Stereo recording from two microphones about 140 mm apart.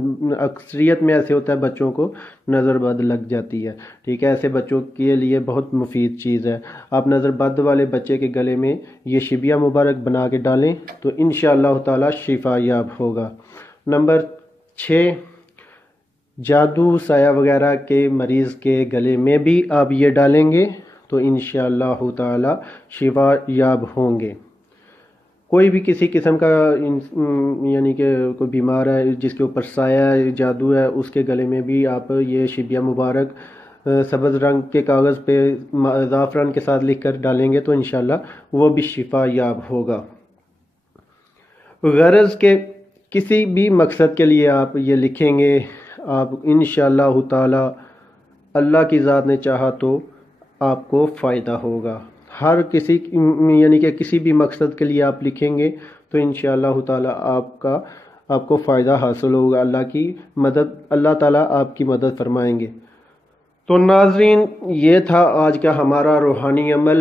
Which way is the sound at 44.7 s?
15° left (ahead or behind).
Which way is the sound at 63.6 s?
5° left (ahead or behind).